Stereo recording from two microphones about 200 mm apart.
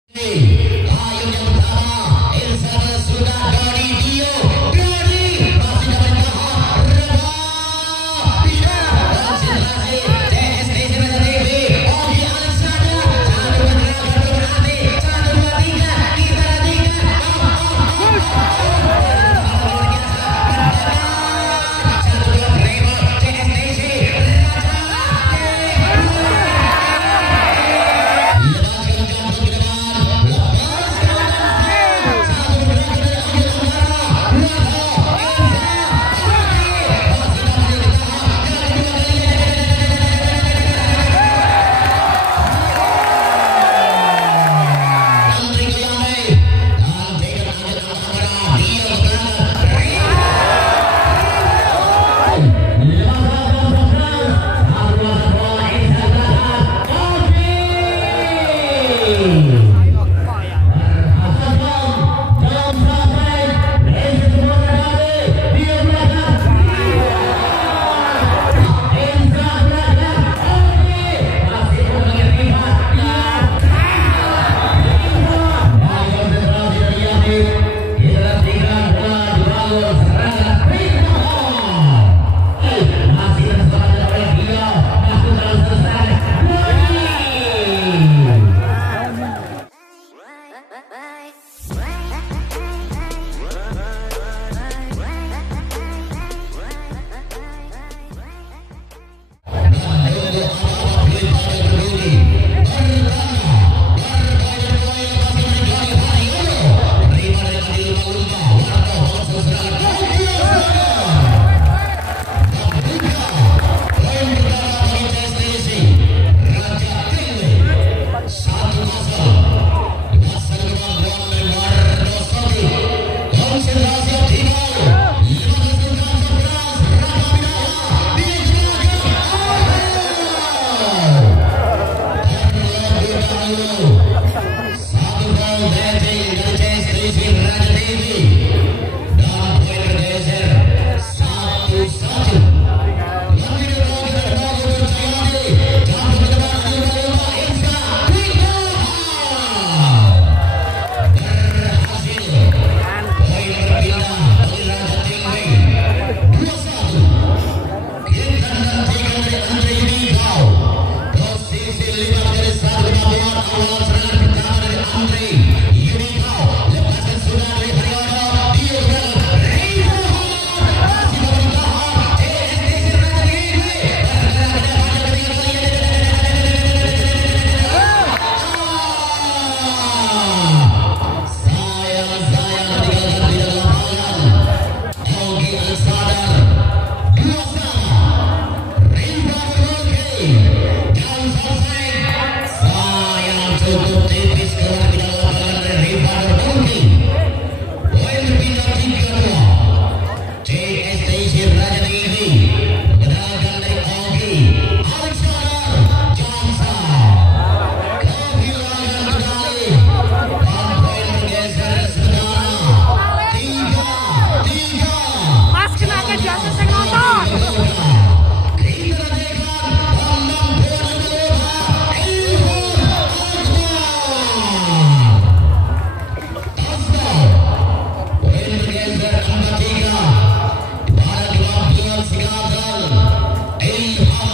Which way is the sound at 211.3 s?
55° right (ahead or behind).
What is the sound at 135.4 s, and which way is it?
Music, 55° right (ahead or behind).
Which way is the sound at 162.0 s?
55° right (ahead or behind).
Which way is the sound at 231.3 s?
50° right (ahead or behind).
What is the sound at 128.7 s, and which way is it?
Music, 55° right (ahead or behind).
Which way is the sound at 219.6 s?
55° right (ahead or behind).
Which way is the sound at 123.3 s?
55° right (ahead or behind).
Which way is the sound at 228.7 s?
55° right (ahead or behind).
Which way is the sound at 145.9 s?
55° right (ahead or behind).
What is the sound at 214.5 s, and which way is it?
Music, 50° right (ahead or behind).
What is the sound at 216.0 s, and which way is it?
Music, centre (ahead or behind).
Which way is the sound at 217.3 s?
50° right (ahead or behind).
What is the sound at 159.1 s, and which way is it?
Music, 55° right (ahead or behind).